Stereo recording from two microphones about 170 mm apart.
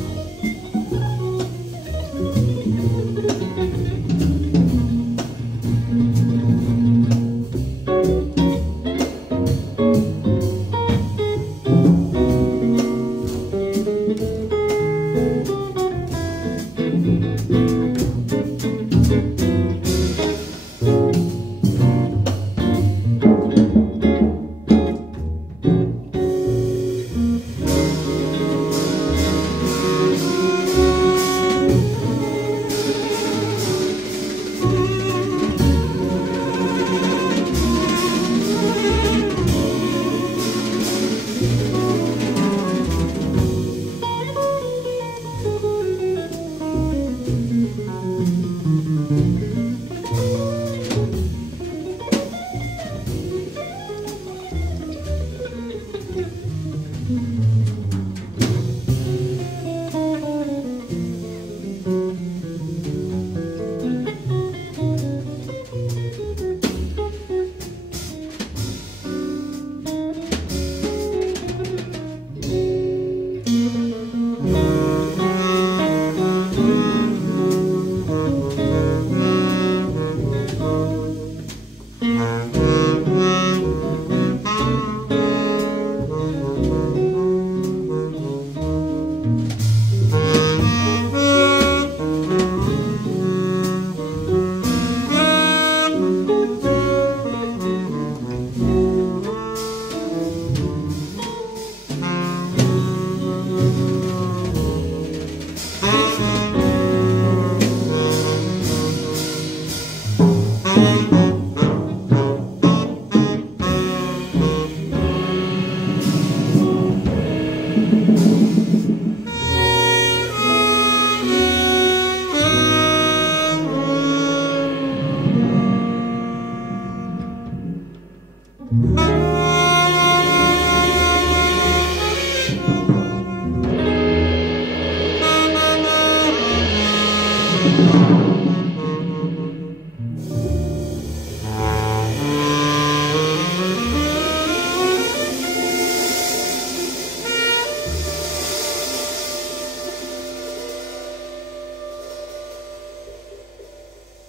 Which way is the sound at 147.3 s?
20° left (ahead or behind).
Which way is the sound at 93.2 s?
20° left (ahead or behind).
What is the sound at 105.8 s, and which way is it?
Music, 20° left (ahead or behind).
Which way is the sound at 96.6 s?
20° left (ahead or behind).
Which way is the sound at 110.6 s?
20° left (ahead or behind).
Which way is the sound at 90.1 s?
20° left (ahead or behind).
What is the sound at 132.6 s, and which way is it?
Music, 20° left (ahead or behind).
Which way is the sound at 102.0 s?
20° left (ahead or behind).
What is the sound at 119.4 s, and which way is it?
Music, 20° left (ahead or behind).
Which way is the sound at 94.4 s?
15° left (ahead or behind).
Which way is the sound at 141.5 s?
25° left (ahead or behind).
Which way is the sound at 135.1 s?
20° left (ahead or behind).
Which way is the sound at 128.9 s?
20° left (ahead or behind).